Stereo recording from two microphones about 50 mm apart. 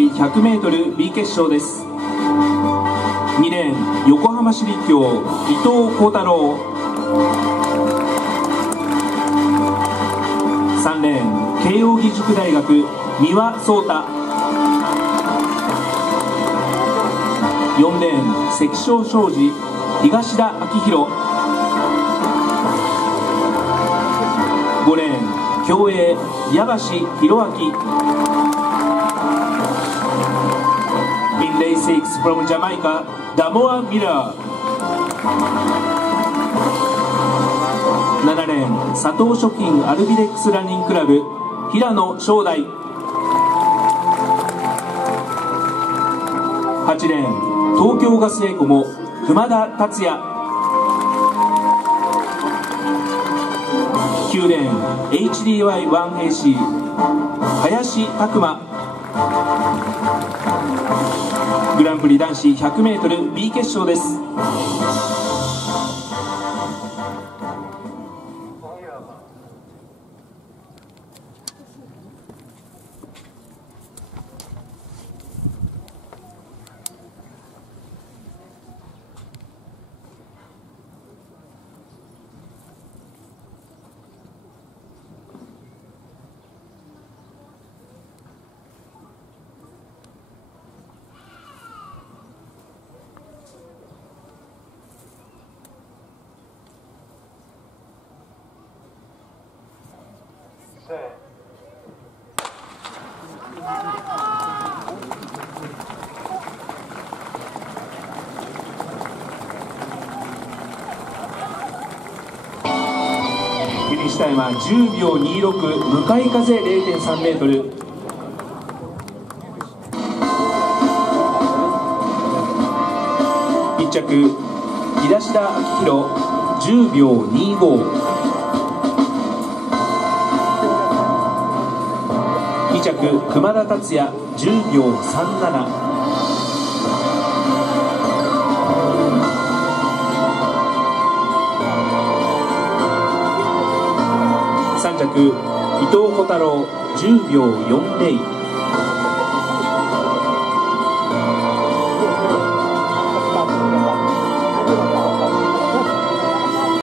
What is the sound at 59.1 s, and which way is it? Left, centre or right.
Music, left.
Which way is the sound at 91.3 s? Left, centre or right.
Centre.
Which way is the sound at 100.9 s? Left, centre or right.
Centre.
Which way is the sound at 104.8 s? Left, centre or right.
Centre.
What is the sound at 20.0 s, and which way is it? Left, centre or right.
Speech, left.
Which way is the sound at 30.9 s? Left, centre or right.
Left.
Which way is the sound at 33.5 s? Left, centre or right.
Left.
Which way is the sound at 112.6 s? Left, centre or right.
Centre.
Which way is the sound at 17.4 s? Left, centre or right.
Left.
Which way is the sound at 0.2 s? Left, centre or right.
Left.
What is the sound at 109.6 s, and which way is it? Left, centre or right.
Run, centre.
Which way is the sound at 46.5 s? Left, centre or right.
Left.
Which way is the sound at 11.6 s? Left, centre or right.
Left.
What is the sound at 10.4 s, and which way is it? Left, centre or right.
Music, left.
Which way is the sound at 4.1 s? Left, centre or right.
Left.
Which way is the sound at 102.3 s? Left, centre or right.
Centre.